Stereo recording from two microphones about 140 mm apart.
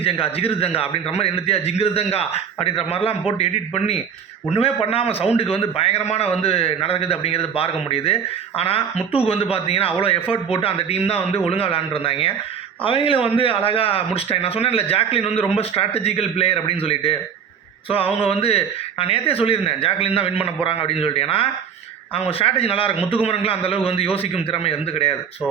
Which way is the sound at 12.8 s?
40° left (ahead or behind).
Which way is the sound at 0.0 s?
45° left (ahead or behind).